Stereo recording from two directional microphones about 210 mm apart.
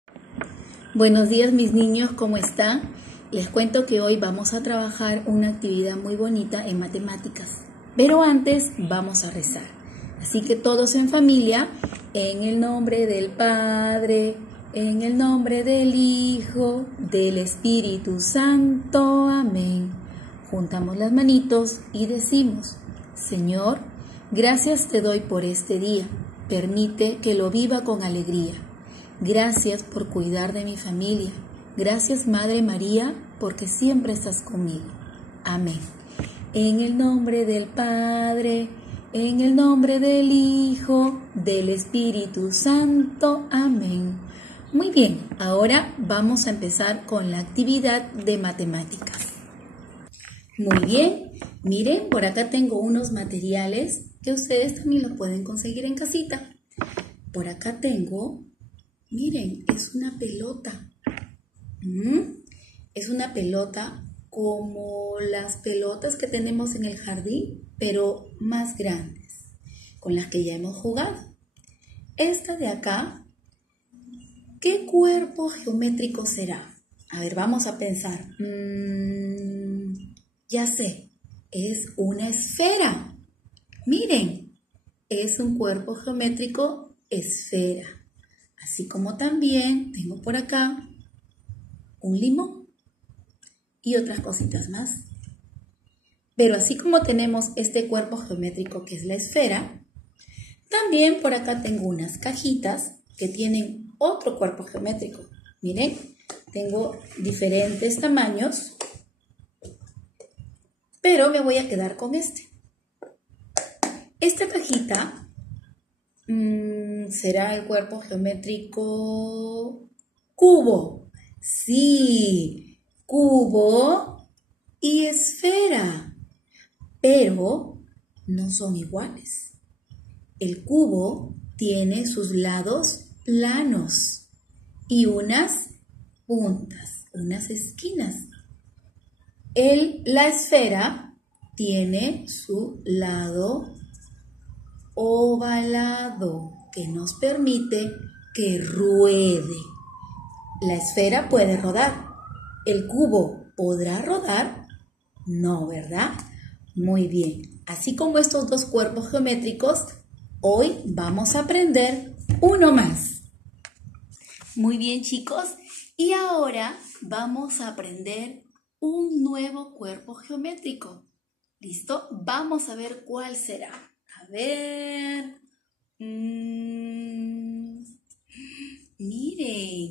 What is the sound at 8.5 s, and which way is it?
A woman's voice, 10° left (ahead or behind).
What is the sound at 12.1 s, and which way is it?
Speech, 25° left (ahead or behind).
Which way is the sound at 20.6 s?
25° left (ahead or behind).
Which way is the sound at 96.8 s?
35° left (ahead or behind).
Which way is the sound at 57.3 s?
35° left (ahead or behind).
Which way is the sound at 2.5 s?
25° left (ahead or behind).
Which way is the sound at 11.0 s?
25° left (ahead or behind).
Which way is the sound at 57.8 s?
10° left (ahead or behind).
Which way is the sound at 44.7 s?
25° left (ahead or behind).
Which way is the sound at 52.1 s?
30° left (ahead or behind).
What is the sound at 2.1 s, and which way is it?
Speech, 30° left (ahead or behind).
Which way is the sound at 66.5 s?
10° left (ahead or behind).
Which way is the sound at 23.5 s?
25° left (ahead or behind).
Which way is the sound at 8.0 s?
25° left (ahead or behind).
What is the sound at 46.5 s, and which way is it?
A woman's voice, 25° left (ahead or behind).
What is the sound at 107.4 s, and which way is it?
A woman's voice, 30° left (ahead or behind).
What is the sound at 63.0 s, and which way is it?
A woman's voice, 35° left (ahead or behind).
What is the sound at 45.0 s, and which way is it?
A woman's voice, 25° left (ahead or behind).